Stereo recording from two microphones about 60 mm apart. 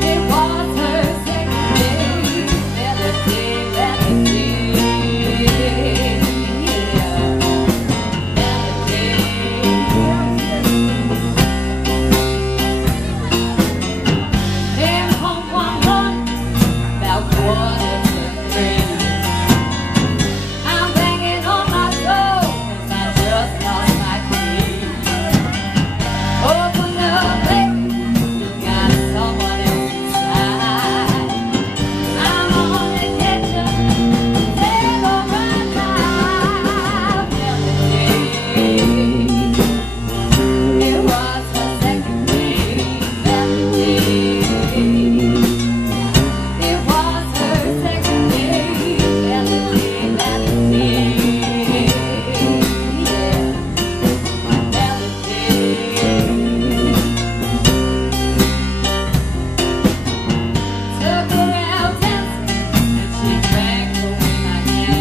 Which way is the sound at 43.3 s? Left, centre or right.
Centre.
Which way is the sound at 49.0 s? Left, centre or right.
Centre.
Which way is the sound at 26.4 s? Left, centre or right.
Left.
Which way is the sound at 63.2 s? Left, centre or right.
Left.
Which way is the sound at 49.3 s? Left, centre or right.
Left.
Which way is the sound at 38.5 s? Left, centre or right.
Left.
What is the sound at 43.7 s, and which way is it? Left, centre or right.
Music, left.